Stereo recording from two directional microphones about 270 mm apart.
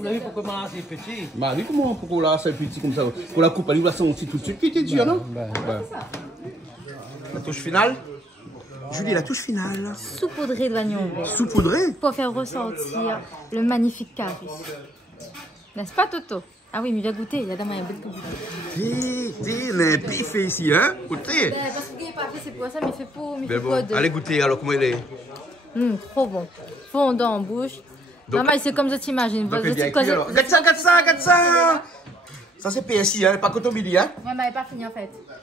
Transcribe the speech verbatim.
Vous avez vu pourquoi c'est petit? Bah oui, comment pourquoi là c'est petit comme ça? Pour la coupe, elle va sentir tout de suite petit, dur, non? Bah, bah. La touche finale? Julie, la touche finale. Saupoudré de l'oignon vert. Saupoudré? Pour faire ressortir le magnifique curry. N'est-ce pas, Toto? Ah oui, mais il va goûter, il y a dans ma bête que goûter. T'es, mais pif ici, hein? Goûter. Parce qu'il n'est pas fait, c'est pour ça, mais il fait pour. Bon, allez goûter, alors comment il est? Hum, trop bon. Fondant en bouche. Normal, c'est comme je t'imagine. Regarde ça, regarde ça, regarde ça. Ça, c'est P S I, hein, pas Cotomili, hein? Ouais, mais elle n'est pas finie en fait.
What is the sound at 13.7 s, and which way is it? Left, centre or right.
A woman's voice, left.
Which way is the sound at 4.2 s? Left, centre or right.
Centre.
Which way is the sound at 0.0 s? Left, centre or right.
Centre.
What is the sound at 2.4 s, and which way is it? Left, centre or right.
Speech, centre.